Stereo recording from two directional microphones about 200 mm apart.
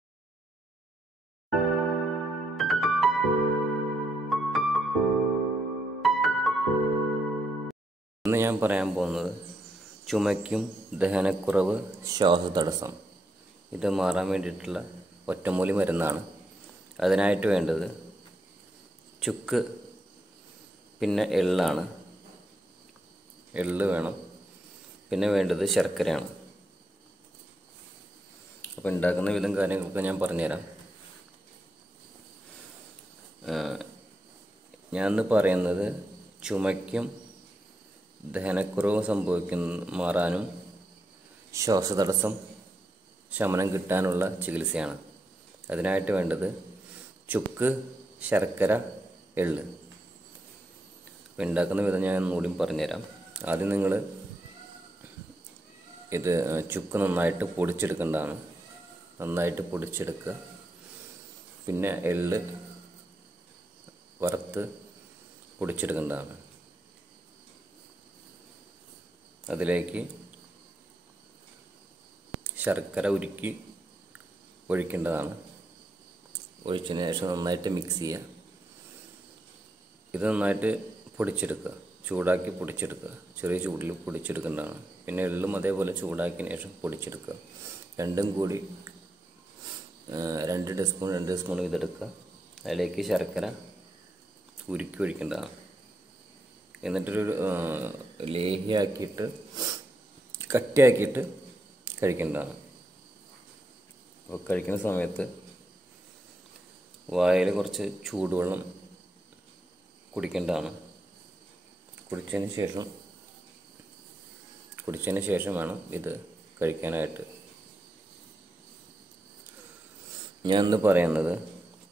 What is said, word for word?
ഇന്ന് ഞാൻ പറയാൻ പോകുന്നത് ചുമയ്ക്കും ദഹനക്കുറവ് ശ്വാസതടസ്സം ഇത് മാറാൻ വേണ്ടിയിട്ടുള്ള ഒറ്റമൂലി മരുന്നാണ്. അതിനായിട്ട് വേണ്ടത് ചുക്ക് പിന്നെ എള്ളാണ്. എള്ള് വേണം. പിന്നെ വേണ്ടത് ശർക്കരയാണ്. അപ്പോൾ ഉണ്ടാക്കുന്ന വിധം കാര്യങ്ങളൊക്കെ ഞാൻ പറഞ്ഞുതരാം. ഞാനിന്ന് പറയുന്നത് ചുമയ്ക്കും ദഹനക്കുറവ് സംഭവിക്കുന്ന മാറാനും ശ്വാസതടസ്സം ശമനം കിട്ടാനുള്ള ചികിത്സയാണ്. അതിനായിട്ട് വേണ്ടത് ചുക്ക്, ശർക്കര, എള്ള്. അപ്പോൾ ഉണ്ടാക്കുന്ന വിധം ഞാൻ ഒന്നുകൂടി പറഞ്ഞുതരാം. ആദ്യം നിങ്ങൾ ഇത് ചുക്ക് നന്നായിട്ട് പൊടിച്ചെടുക്കേണ്ടതാണ്. നന്നായിട്ട് പൊടിച്ചെടുക്കുക. പിന്നെ എള്ള് വറുത്ത് പൊടിച്ചെടുക്കേണ്ടതാണ്. അതിലേക്ക് ശർക്കര ഉരുക്കി ഒഴിക്കേണ്ടതാണ്. ഒഴിച്ചതിന് ശേഷം നന്നായിട്ട് മിക്സ് ചെയ്യുക. ഇത് നന്നായിട്ട് പൊടിച്ചെടുക്കുക. ചൂടാക്കി പൊടിച്ചെടുക്കുക. ചെറിയ ചൂടിൽ പൊടിച്ചെടുക്കേണ്ടതാണ്. പിന്നെ എള്ളും അതേപോലെ ചൂടാക്കിയതിന് ശേഷം പൊടിച്ചെടുക്കുക. രണ്ടും കൂടി രണ്ട് ടീസ്പൂൺ രണ്ട് ടീസ്പൂൺ ഇതെടുക്കുക. അതിലേക്ക് ശർക്കര ഉരുക്കി ഒഴിക്കേണ്ടതാണ്. എന്നിട്ടൊരു ലേഹ്യമാക്കിയിട്ട് കട്ടിയാക്കിയിട്ട് കഴിക്കേണ്ടതാണ്. അപ്പോൾ കഴിക്കുന്ന സമയത്ത് വായിൽ കുറച്ച് ചൂടുവെള്ളം കുടിക്കേണ്ടതാണ്. കുടിച്ചതിന് ശേഷം കുടിച്ചതിന് ശേഷം വേണം ഇത് കഴിക്കാനായിട്ട്. ഞാൻ ഇന്ന് പറയുന്നത്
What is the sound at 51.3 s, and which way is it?
Speech, 5° right (ahead or behind).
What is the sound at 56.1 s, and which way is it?
Speech, 15° right (ahead or behind).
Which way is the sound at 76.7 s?
25° right (ahead or behind).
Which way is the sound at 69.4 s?
5° right (ahead or behind).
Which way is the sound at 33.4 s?
Centre (ahead or behind).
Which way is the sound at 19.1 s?
Centre (ahead or behind).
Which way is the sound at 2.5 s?
Centre (ahead or behind).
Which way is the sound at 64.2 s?
10° right (ahead or behind).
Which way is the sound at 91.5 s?
Centre (ahead or behind).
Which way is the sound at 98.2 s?
30° right (ahead or behind).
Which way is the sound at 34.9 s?
5° right (ahead or behind).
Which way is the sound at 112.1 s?
15° right (ahead or behind).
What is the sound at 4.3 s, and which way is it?
Music, centre (ahead or behind).